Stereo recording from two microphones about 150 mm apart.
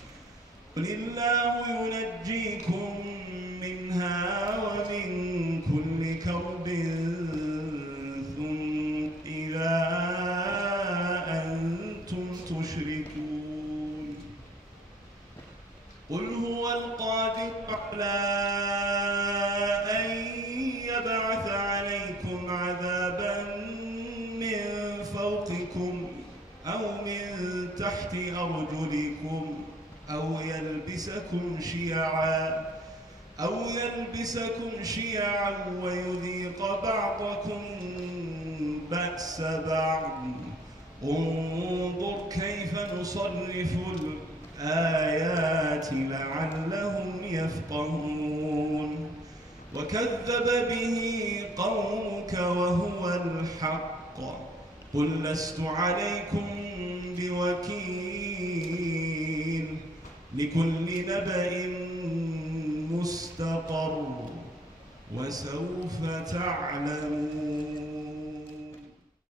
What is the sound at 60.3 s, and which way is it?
A man's voice, 25° right (ahead or behind).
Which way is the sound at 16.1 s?
25° right (ahead or behind).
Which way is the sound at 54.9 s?
25° right (ahead or behind).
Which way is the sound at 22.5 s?
25° right (ahead or behind).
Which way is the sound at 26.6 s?
25° right (ahead or behind).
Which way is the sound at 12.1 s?
25° right (ahead or behind).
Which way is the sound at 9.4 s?
25° right (ahead or behind).